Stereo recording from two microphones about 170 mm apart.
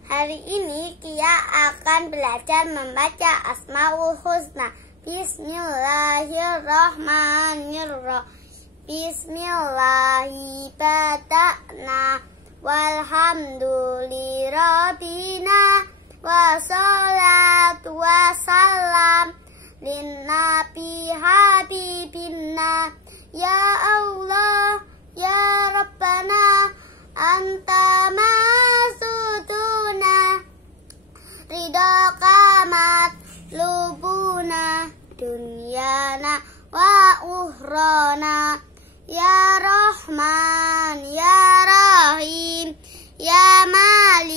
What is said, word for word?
Hari ini Kia akan belajar membaca Asmaul Husna. Bismillahirrahmanirrahim. Bismillahi bada'na walhamdulillahirrabbina wassalatu wassalam linnabi habibina. Ya Allah, ya Rabbana, anta masuduna ridha kamat lubuna dunyana wa uhrana. Ya Rahman, ya Rahim, ya Malik.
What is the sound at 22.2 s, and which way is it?
Child singing, 20° right (ahead or behind).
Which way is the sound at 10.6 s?
15° right (ahead or behind).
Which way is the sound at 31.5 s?
20° right (ahead or behind).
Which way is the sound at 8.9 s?
10° right (ahead or behind).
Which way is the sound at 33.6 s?
35° right (ahead or behind).